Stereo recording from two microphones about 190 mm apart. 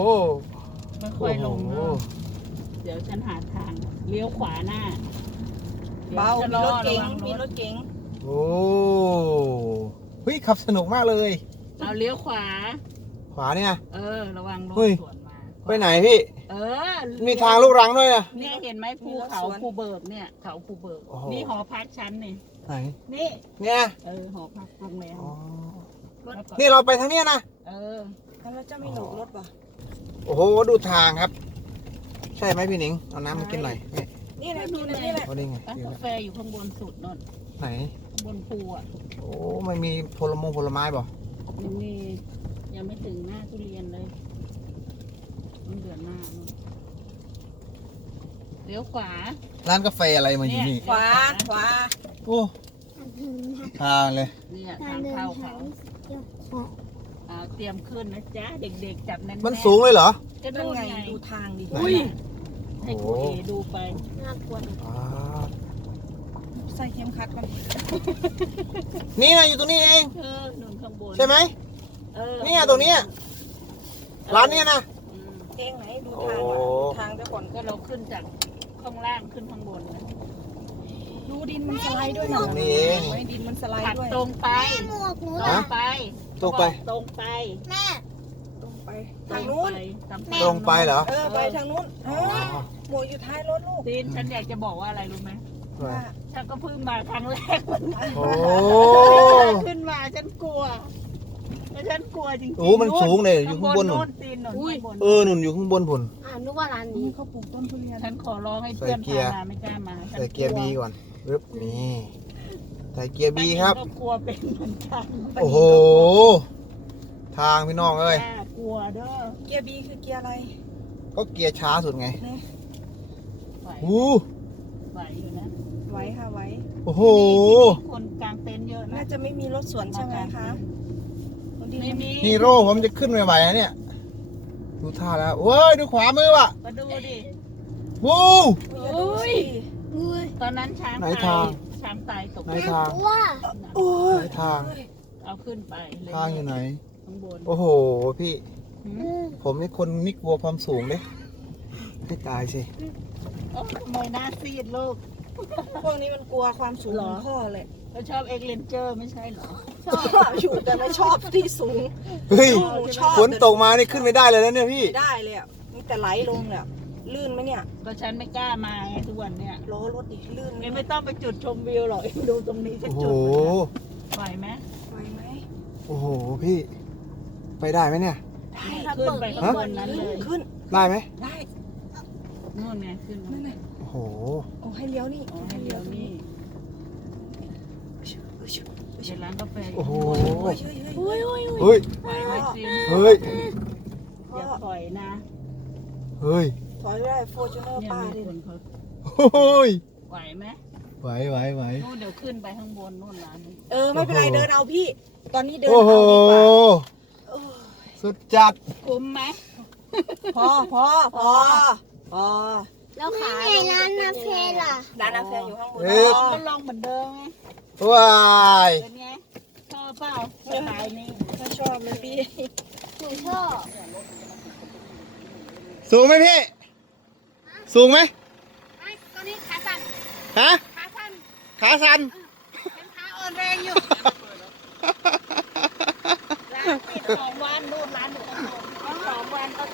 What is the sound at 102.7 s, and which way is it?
A man's voice, 5° left (ahead or behind).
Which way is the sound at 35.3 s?
45° left (ahead or behind).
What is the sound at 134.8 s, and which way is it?
Speech, 15° left (ahead or behind).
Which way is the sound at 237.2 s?
30° left (ahead or behind).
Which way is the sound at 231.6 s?
35° right (ahead or behind).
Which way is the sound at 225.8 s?
50° right (ahead or behind).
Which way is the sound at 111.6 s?
10° left (ahead or behind).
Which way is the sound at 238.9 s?
10° right (ahead or behind).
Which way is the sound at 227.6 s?
40° right (ahead or behind).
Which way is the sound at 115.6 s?
15° left (ahead or behind).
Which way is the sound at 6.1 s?
30° right (ahead or behind).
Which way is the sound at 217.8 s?
15° left (ahead or behind).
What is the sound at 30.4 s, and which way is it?
Speech, 10° left (ahead or behind).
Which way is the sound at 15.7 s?
10° left (ahead or behind).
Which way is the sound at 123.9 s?
15° left (ahead or behind).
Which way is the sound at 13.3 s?
10° left (ahead or behind).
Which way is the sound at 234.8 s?
45° right (ahead or behind).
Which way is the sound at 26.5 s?
10° left (ahead or behind).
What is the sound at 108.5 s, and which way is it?
Speech, 10° left (ahead or behind).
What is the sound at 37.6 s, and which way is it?
Speech, 15° left (ahead or behind).